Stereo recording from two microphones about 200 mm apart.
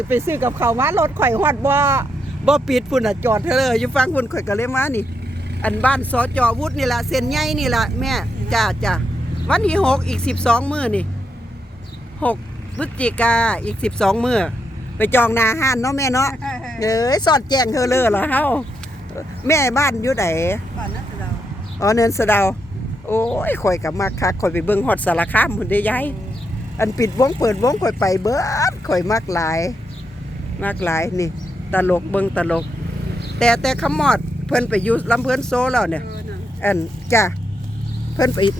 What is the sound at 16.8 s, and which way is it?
Speech, 20° left (ahead or behind).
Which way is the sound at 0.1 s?
10° right (ahead or behind).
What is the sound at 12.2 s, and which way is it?
Speech, 5° left (ahead or behind).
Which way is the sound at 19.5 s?
15° left (ahead or behind).